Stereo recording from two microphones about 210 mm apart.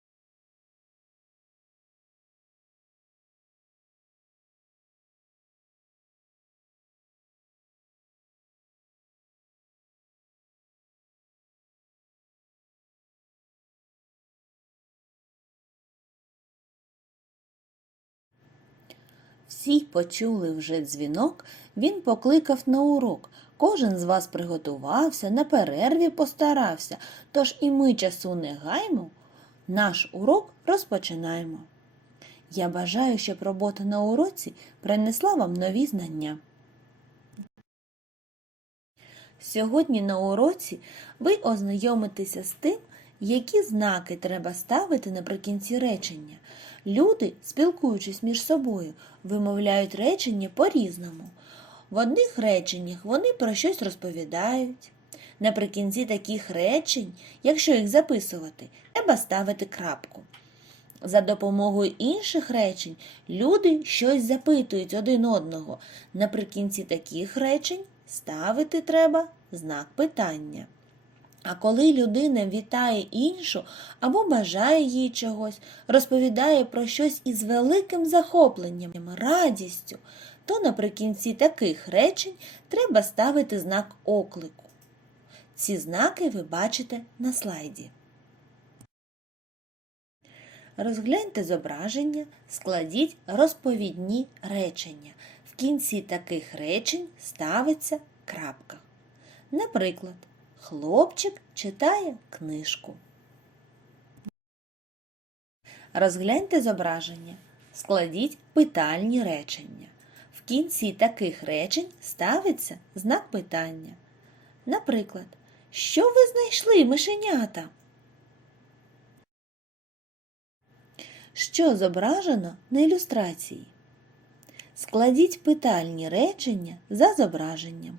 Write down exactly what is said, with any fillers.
Всі почули вже дзвінок, він покликав на урок. Кожен з вас приготувався, на перерві постарався, тож і ми часу не гаймо, наш урок розпочинаємо. Я бажаю, щоб робота на уроці принесла вам нові знання. Сьогодні на уроці ви ознайомитеся з тим, які знаки треба ставити наприкінці речення. Люди, спілкуючись між собою, вимовляють речення по-різному. В одних реченнях вони про щось розповідають. Наприкінці таких речень, якщо їх записувати, треба ставити крапку. За допомогою інших речень люди щось запитують один одного. Наприкінці таких речень ставити треба знак питання. А коли людина вітає іншу або бажає їй чогось, розповідає про щось із великим захопленням, радістю, то наприкінці таких речень треба ставити знак оклику. Ці знаки ви бачите на слайді. Розгляньте зображення, складіть розповідні речення. В кінці таких речень ставиться крапка. Наприклад, хлопчик читає книжку. Розгляньте зображення, складіть питальні речення. В кінці таких речень ставиться знак питання. Наприклад, що ви знайшли, мишенята? Що зображено на ілюстрації? Складіть питальні речення за зображенням.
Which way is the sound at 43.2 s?
20° right (ahead or behind).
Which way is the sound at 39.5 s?
20° right (ahead or behind).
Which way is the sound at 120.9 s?
20° right (ahead or behind).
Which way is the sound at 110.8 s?
20° right (ahead or behind).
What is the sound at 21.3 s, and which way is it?
Speech, 20° right (ahead or behind).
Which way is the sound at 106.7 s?
20° right (ahead or behind).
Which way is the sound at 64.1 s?
20° right (ahead or behind).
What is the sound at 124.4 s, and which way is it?
Speech, 20° right (ahead or behind).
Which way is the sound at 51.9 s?
20° right (ahead or behind).